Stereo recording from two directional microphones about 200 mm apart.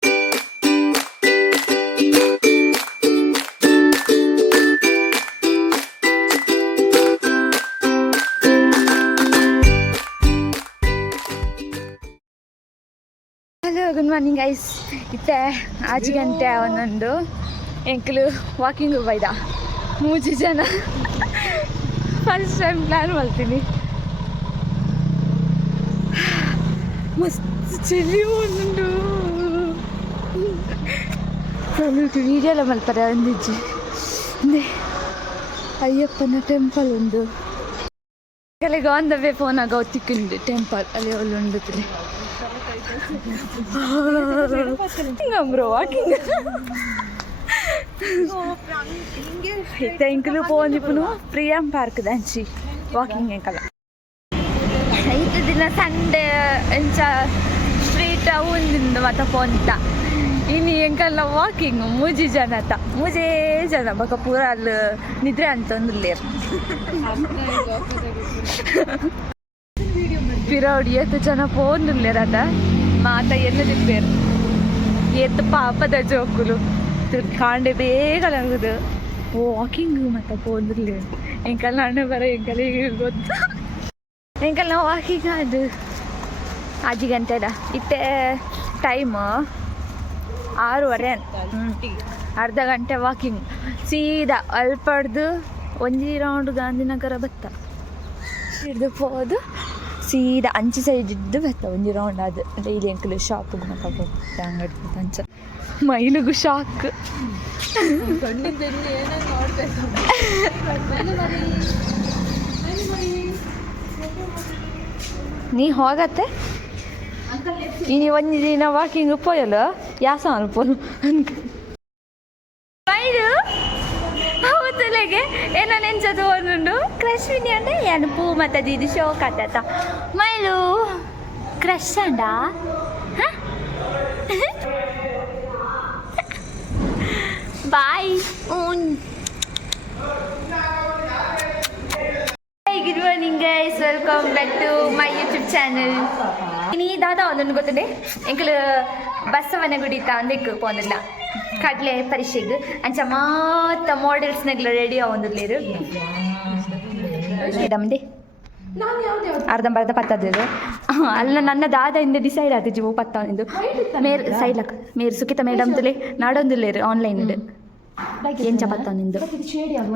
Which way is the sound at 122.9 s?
10° right (ahead or behind).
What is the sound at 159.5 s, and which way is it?
A woman's voice, 5° right (ahead or behind).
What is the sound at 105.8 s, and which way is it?
A woman's voice, 15° right (ahead or behind).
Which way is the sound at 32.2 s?
5° left (ahead or behind).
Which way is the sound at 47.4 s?
Centre (ahead or behind).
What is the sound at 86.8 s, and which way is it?
Speech, 5° right (ahead or behind).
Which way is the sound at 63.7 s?
10° right (ahead or behind).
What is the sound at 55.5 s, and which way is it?
Speech, 5° right (ahead or behind).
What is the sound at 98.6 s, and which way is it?
A woman's voice, 10° right (ahead or behind).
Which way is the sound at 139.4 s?
Centre (ahead or behind).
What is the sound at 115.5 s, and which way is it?
A woman's voice, 10° right (ahead or behind).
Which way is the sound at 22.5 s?
10° right (ahead or behind).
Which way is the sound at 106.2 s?
15° right (ahead or behind).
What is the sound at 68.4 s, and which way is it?
Speech, 5° right (ahead or behind).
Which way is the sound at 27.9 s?
5° right (ahead or behind).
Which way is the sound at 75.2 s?
Centre (ahead or behind).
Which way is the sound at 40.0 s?
30° right (ahead or behind).